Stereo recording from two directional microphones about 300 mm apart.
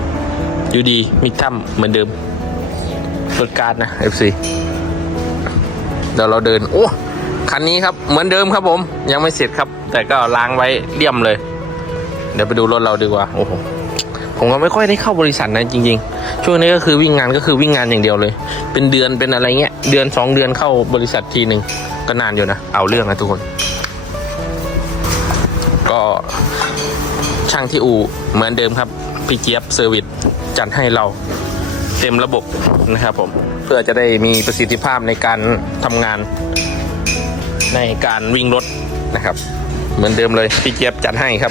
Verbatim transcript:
อยู่ดีมิกถ้ำเหมือนเดิมเปิดการ์ดนะ เอฟ ซี เดี๋ยวเราเดินโอ้คันนี้ครับเหมือนเดิมครับผมยังไม่เสร็จครับแต่ก็ล้างไว้เลี่ยมเลยเดี๋ยวไปดูรถเราดีกว่าโอ้โหผมก็ไม่ค่อยได้เข้าบริษัทนะจริงๆช่วงนี้ก็คือวิ่งงานก็คือวิ่งงานอย่างเดียวเลยเป็นเดือนเป็นอะไรเงี้ยเดือนสองเดือนเข้าบริษัททีหนึ่งก็นานอยู่นะเอาเรื่องนะทุกคนก็ช่างที่อู่เหมือนเดิมครับพี่เจี๊ยบเซอร์วิสจัดให้เราเต็มระบบนะครับผมเพื่อจะได้มีประสิทธิภาพในการทำงานในการวิ่งรถนะครับเหมือนเดิมเลยพี่เจี๊ยบจัดให้ครับ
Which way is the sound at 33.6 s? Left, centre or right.
Centre.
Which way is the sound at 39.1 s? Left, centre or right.
Centre.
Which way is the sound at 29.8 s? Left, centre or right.
Centre.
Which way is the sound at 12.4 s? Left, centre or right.
Centre.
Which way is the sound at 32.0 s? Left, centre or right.
Left.